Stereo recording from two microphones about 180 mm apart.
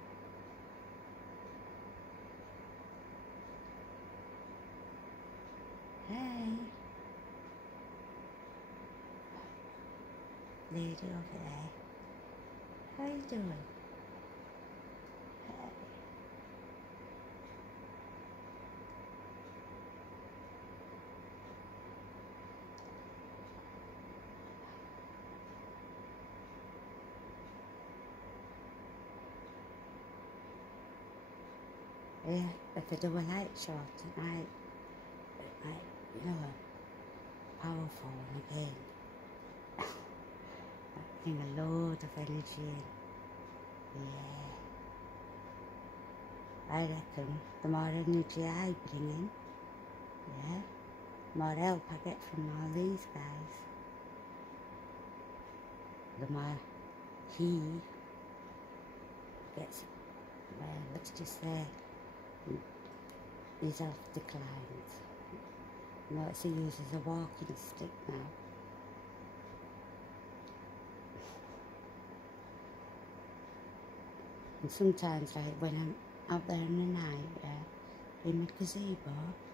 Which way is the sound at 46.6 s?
20° left (ahead or behind).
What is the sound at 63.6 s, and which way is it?
Speech, 20° left (ahead or behind).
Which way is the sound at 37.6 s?
20° left (ahead or behind).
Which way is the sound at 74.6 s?
20° left (ahead or behind).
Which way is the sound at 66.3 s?
25° left (ahead or behind).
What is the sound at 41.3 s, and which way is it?
Speech, 15° left (ahead or behind).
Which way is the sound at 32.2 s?
20° left (ahead or behind).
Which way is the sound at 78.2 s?
25° left (ahead or behind).